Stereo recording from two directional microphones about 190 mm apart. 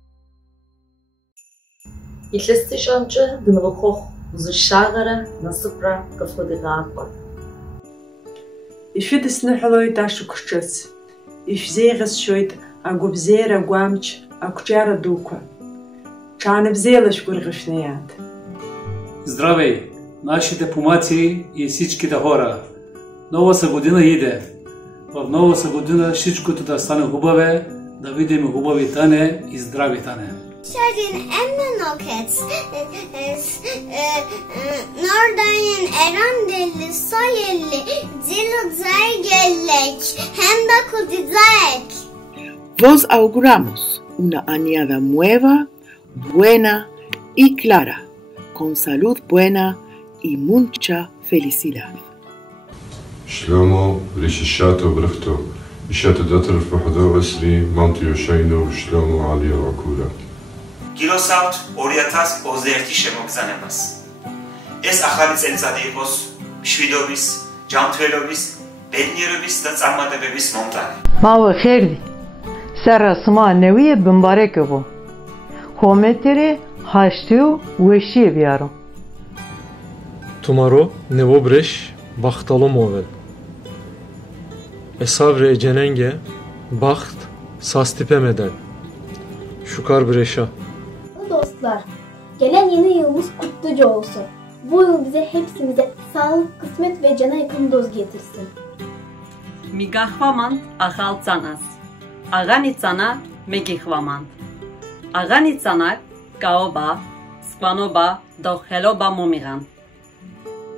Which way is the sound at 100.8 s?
5° left (ahead or behind).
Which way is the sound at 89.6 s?
Centre (ahead or behind).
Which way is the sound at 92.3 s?
30° left (ahead or behind).